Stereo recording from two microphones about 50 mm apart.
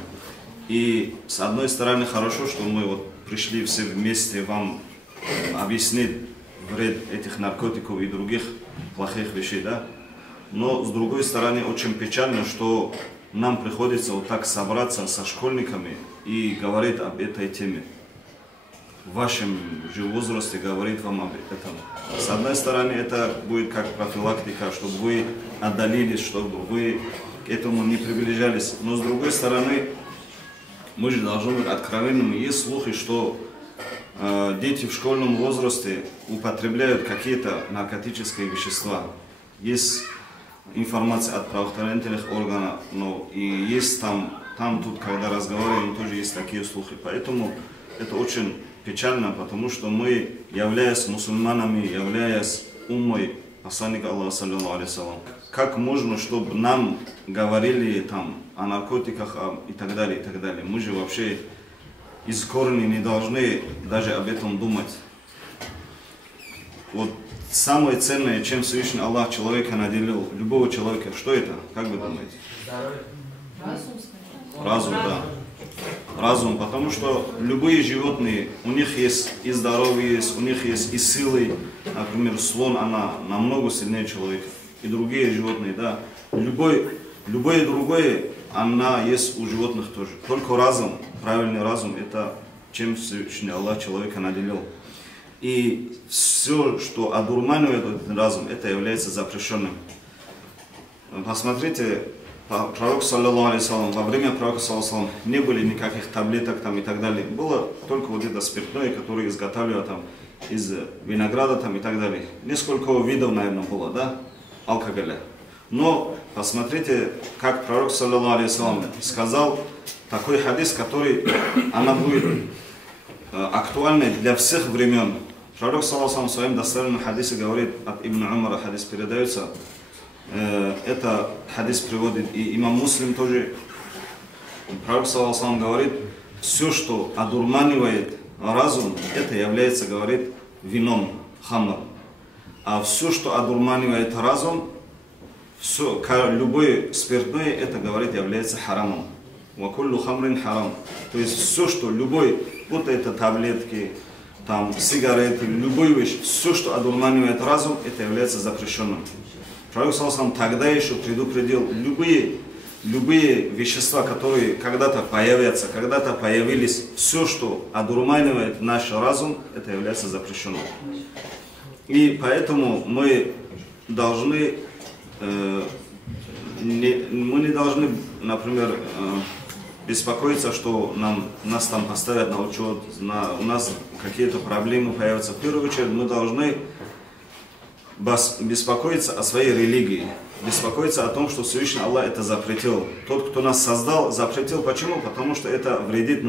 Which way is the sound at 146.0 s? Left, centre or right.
Centre.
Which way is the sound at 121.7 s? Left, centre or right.
Centre.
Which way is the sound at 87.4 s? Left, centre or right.
Centre.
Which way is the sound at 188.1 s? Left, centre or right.
Centre.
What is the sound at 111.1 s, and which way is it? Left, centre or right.
A man's voice, centre.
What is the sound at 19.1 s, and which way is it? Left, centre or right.
Speech, centre.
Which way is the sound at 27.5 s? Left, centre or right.
Centre.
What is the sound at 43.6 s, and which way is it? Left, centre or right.
A man's voice, centre.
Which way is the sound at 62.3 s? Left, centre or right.
Centre.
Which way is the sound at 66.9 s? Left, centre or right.
Centre.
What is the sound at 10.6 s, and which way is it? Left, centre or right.
Speech, centre.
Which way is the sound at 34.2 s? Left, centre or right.
Centre.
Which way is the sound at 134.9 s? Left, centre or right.
Centre.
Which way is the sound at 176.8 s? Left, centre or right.
Centre.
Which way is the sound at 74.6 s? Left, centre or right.
Centre.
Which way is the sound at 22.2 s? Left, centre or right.
Centre.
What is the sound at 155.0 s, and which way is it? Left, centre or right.
A man's voice, centre.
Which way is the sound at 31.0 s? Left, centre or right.
Centre.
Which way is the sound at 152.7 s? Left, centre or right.
Centre.